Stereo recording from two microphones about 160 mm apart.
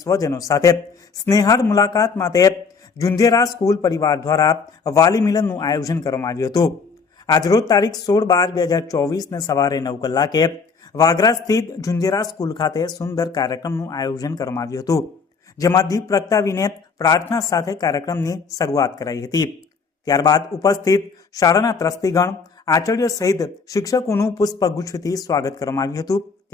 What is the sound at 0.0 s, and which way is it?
Speech, 20° left (ahead or behind).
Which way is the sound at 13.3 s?
25° left (ahead or behind).